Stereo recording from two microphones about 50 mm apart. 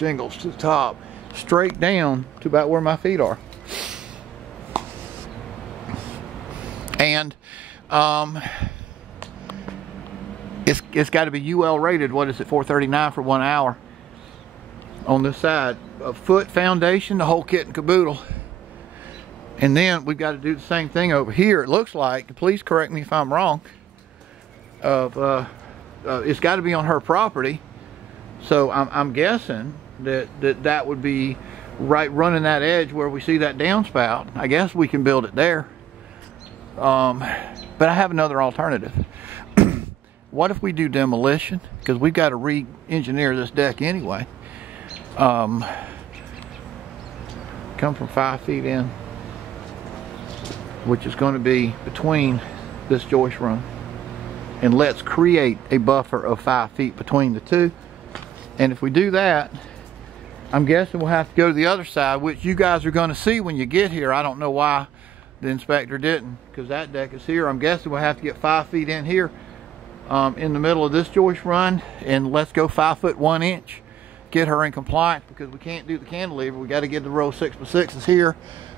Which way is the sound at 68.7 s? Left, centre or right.
Centre.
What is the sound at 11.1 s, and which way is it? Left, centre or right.
Speech, right.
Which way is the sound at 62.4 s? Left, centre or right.
Right.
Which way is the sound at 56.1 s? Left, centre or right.
Centre.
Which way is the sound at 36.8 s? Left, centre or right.
Right.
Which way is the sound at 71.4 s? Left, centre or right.
Right.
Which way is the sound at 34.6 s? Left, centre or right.
Right.